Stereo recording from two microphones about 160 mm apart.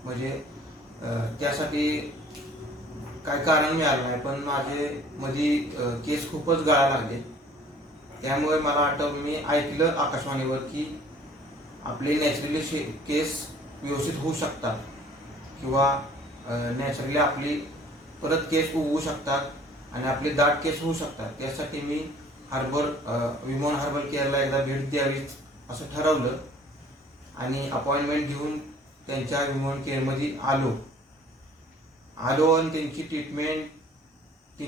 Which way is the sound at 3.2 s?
20° right (ahead or behind).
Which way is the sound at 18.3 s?
20° right (ahead or behind).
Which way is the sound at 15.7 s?
20° right (ahead or behind).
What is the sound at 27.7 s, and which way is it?
A man's voice, 20° right (ahead or behind).